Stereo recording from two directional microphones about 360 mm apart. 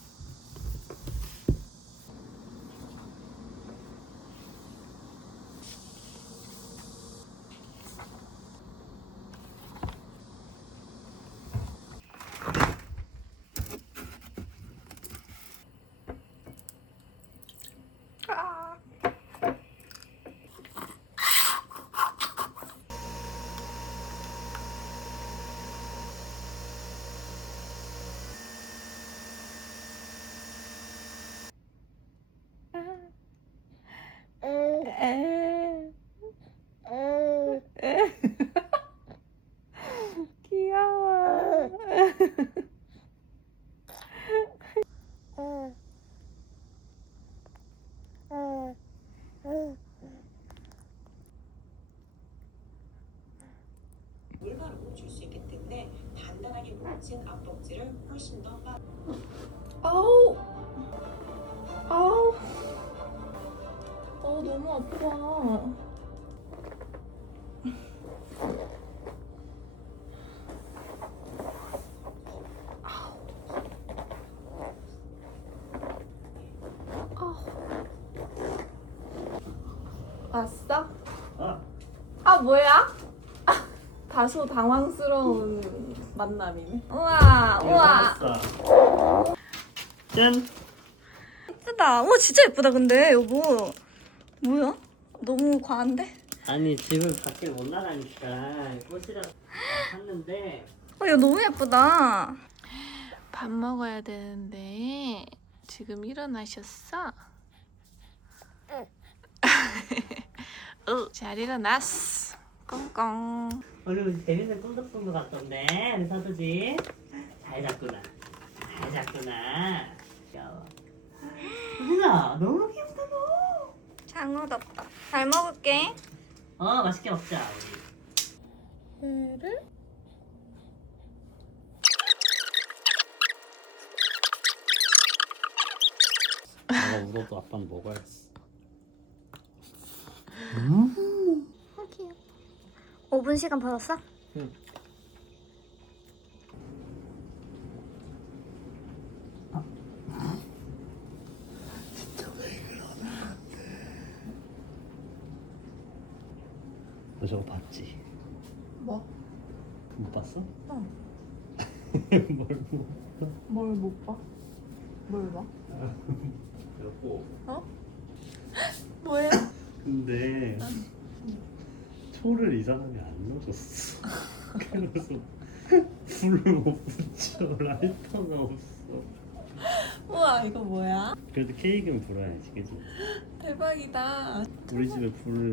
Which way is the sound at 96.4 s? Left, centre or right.
Centre.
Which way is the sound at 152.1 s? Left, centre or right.
Centre.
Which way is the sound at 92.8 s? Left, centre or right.
Centre.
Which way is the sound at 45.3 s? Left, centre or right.
Centre.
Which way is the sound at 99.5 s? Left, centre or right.
Centre.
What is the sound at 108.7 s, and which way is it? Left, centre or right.
Speech, centre.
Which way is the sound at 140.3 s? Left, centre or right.
Centre.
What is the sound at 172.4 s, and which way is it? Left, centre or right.
Speech, right.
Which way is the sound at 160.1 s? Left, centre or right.
Right.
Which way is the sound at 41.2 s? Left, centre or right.
Centre.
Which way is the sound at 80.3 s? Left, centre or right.
Centre.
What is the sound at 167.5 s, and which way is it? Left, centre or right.
Speech, centre.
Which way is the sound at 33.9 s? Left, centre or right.
Centre.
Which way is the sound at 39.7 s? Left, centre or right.
Centre.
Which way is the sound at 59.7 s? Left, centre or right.
Centre.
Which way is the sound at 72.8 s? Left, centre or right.
Centre.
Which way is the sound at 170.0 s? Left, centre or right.
Right.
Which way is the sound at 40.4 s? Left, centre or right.
Centre.